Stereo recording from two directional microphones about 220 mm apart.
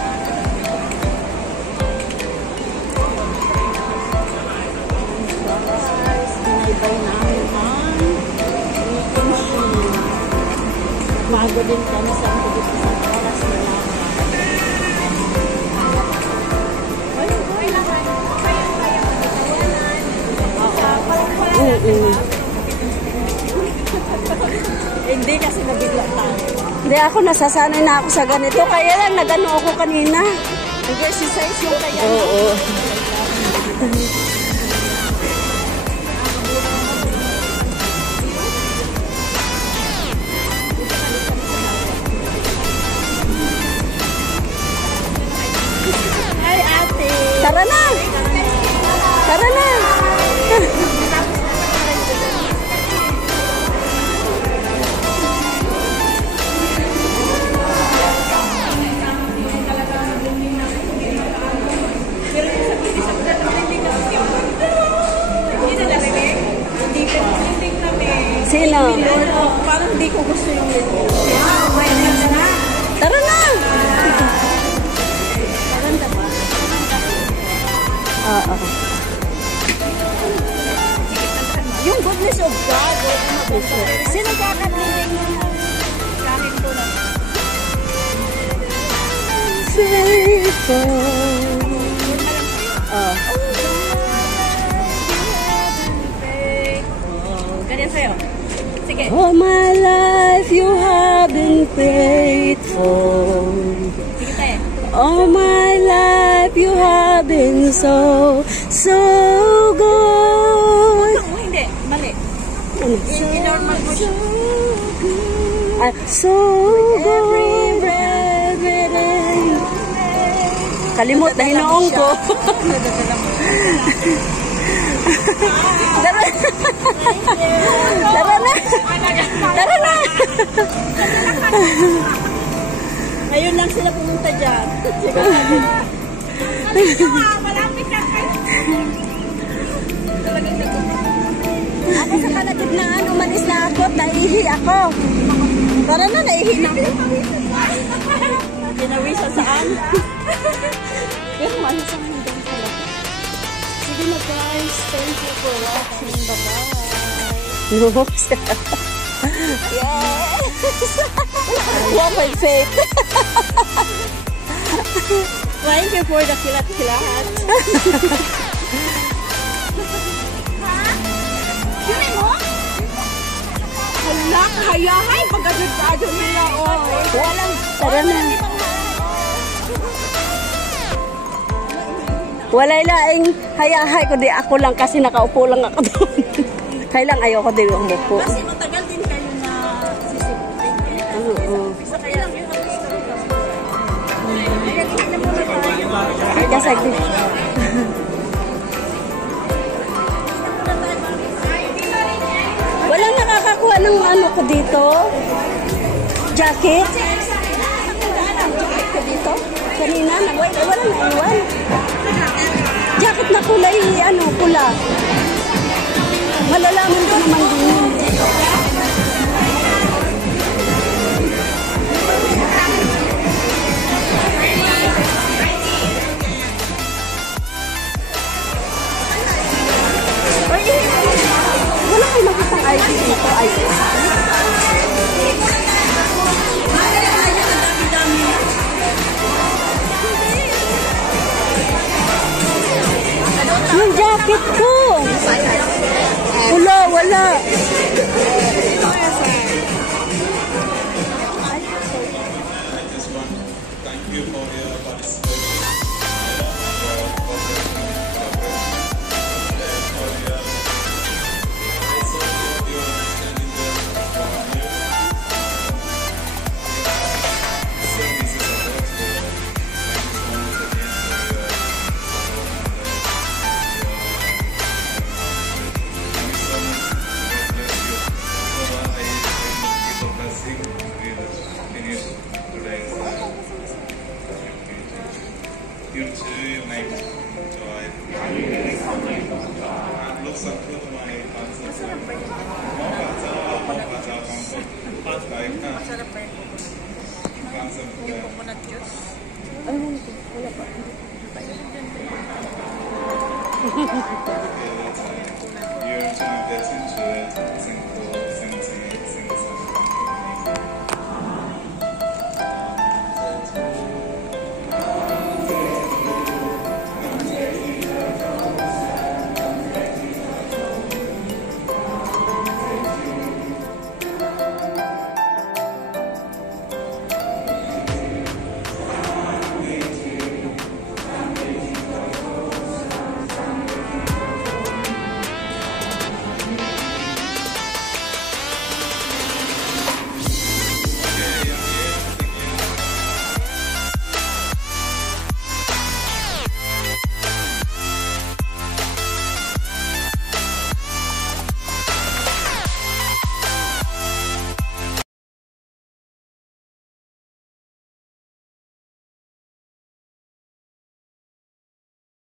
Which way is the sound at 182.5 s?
5° left (ahead or behind).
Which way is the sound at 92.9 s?
Centre (ahead or behind).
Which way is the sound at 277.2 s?
Centre (ahead or behind).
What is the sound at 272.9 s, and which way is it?
Music, centre (ahead or behind).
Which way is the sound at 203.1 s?
25° left (ahead or behind).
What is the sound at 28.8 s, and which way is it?
Speech, centre (ahead or behind).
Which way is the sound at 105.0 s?
20° left (ahead or behind).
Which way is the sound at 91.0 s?
Centre (ahead or behind).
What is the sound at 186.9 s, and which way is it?
Speech, 10° left (ahead or behind).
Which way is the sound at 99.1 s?
20° left (ahead or behind).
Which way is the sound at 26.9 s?
10° left (ahead or behind).